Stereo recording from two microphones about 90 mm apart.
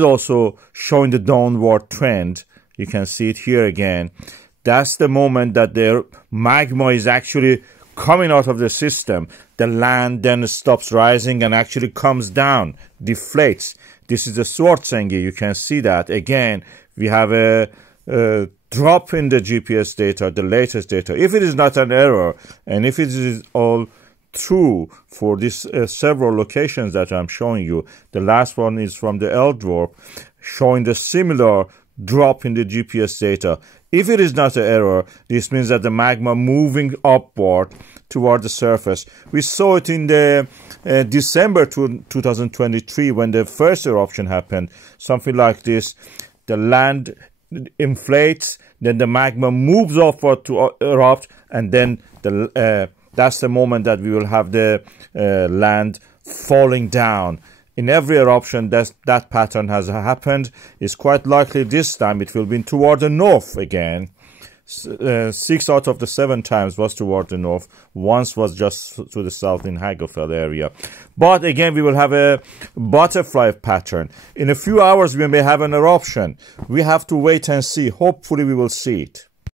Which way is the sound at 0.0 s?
25° right (ahead or behind).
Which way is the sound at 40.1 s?
35° right (ahead or behind).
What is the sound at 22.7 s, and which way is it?
Speech, 40° right (ahead or behind).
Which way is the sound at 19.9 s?
25° right (ahead or behind).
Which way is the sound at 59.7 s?
30° right (ahead or behind).